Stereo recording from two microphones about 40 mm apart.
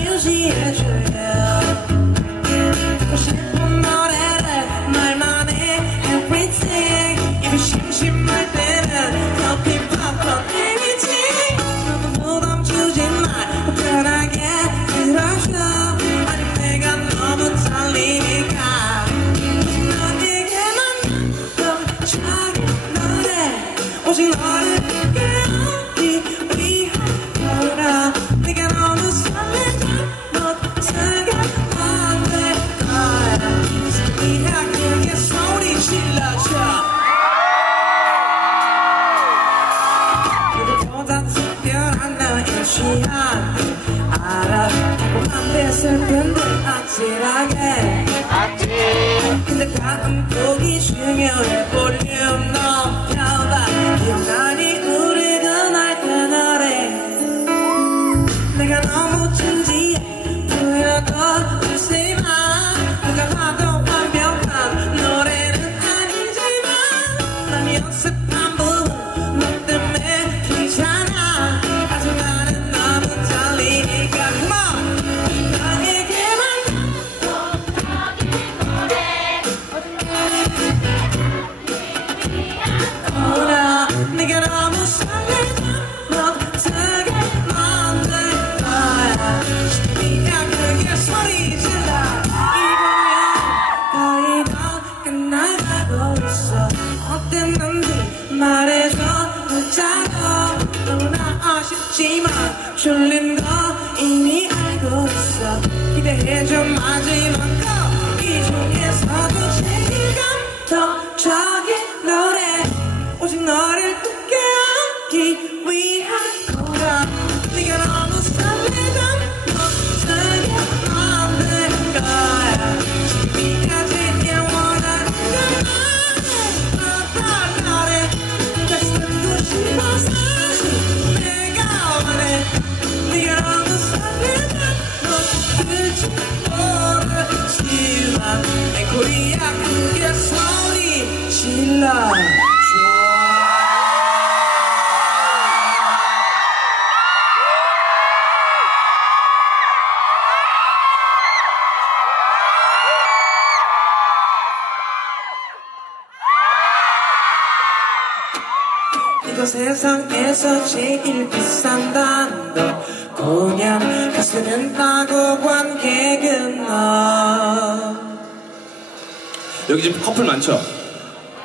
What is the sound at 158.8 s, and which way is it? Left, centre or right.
Music, right.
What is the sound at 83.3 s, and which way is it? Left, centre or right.
Music, right.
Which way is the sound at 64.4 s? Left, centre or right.
Right.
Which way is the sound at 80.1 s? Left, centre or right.
Right.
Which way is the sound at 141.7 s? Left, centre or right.
Right.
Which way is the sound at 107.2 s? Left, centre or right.
Right.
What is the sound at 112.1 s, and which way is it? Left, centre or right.
Music, right.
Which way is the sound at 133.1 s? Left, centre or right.
Right.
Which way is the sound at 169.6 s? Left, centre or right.
Right.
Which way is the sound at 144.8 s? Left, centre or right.
Right.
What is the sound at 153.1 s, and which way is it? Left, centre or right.
Music, centre.